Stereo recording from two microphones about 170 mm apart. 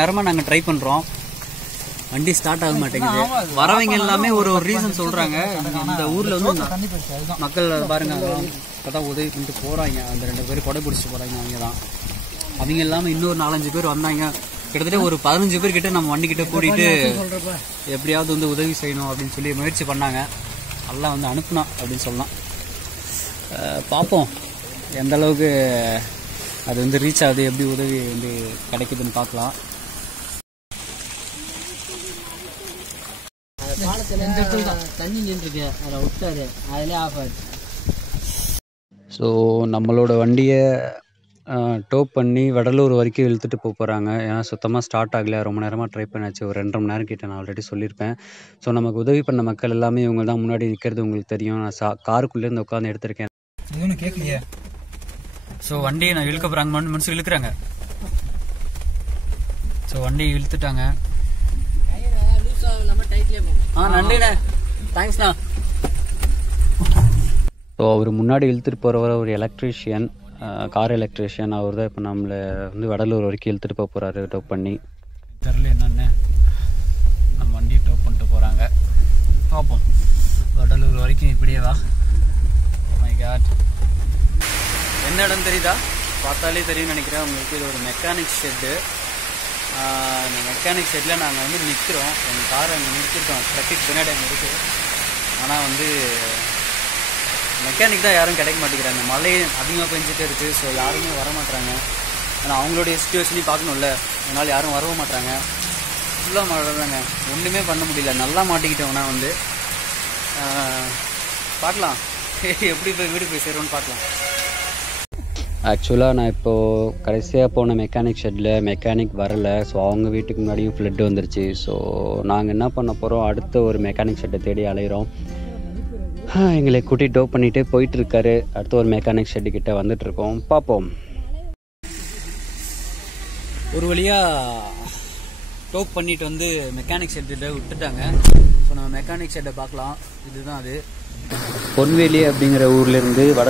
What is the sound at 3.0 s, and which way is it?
Speech, 5° left (ahead or behind).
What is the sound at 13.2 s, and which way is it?
Speech, 20° right (ahead or behind).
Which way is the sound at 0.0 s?
Centre (ahead or behind).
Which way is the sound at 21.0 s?
20° right (ahead or behind).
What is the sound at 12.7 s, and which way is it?
Speech, 5° right (ahead or behind).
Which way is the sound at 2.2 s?
10° right (ahead or behind).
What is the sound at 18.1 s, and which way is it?
Speech, 5° right (ahead or behind).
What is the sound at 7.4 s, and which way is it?
Speech, 10° left (ahead or behind).